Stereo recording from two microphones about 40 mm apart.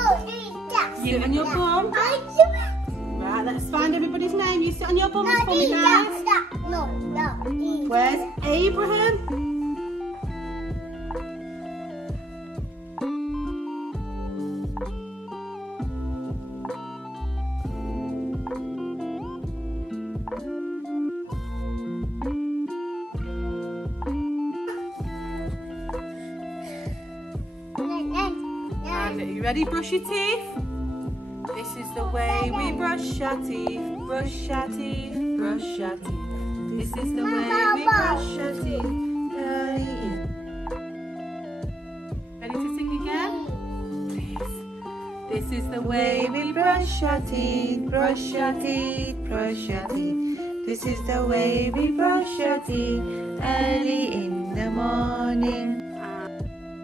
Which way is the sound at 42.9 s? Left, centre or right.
Right.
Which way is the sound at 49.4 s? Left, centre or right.
Right.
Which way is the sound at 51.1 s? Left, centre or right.
Right.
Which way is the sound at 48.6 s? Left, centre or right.
Right.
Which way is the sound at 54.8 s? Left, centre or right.
Right.